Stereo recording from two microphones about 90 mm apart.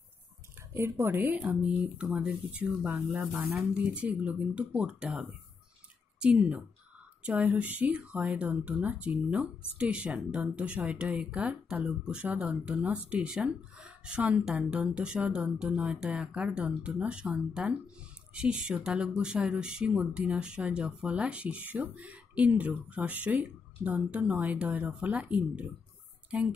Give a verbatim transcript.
এরপরে আমি তোমাদের কিছু বাংলা বানান দিয়েছি, এগুলো কিন্তু পড়তে হবে। চিহ্ন, চয় হস্যি হয় দন্তনা চিহ্ন। স্টেশন, দন্ত শয়টা একার তালব্য দন্তন স্টেশন। সন্তান, দন্ত স দন্ত নয়তা আকার দন্তন সন্তান। শিষ্য, তালব্য শয় রস্যি মধ্যিনস্বয় জফলা শিষ্য। ইন্দ্র, হ্রস্বই দন্ত নয় দয় রফলা ইন্দ্র। Thank you.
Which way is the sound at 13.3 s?
10° right (ahead or behind).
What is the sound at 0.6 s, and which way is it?
A woman's voice, 30° right (ahead or behind).